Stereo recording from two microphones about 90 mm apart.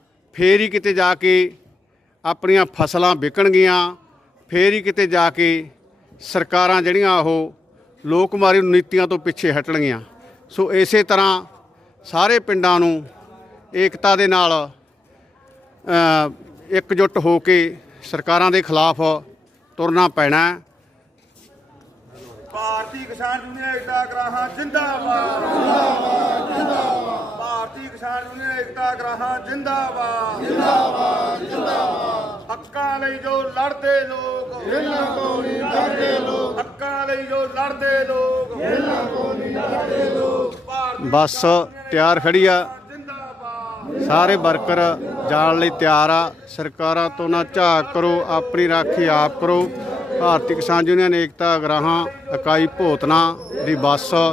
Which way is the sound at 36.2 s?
5° right (ahead or behind).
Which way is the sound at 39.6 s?
20° right (ahead or behind).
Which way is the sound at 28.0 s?
15° right (ahead or behind).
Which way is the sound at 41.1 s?
15° left (ahead or behind).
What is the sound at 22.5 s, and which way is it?
Speech, 35° right (ahead or behind).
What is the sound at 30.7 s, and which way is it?
Battle cry, 5° right (ahead or behind).